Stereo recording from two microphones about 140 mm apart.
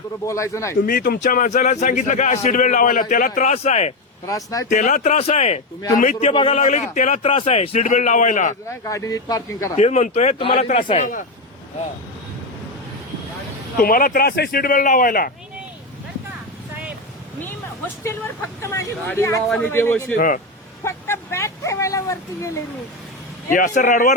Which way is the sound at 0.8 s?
80° left.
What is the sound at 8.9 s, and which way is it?
Speech, 25° left (ahead or behind).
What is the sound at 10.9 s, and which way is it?
A man's voice, 65° left (ahead or behind).